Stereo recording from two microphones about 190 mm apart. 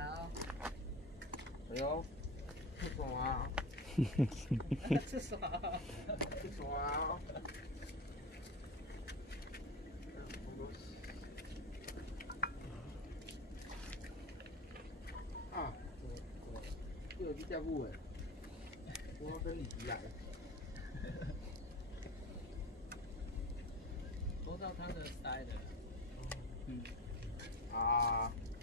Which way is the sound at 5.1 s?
65° right (ahead or behind).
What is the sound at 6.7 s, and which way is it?
Speech, 50° left (ahead or behind).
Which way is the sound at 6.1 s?
60° left (ahead or behind).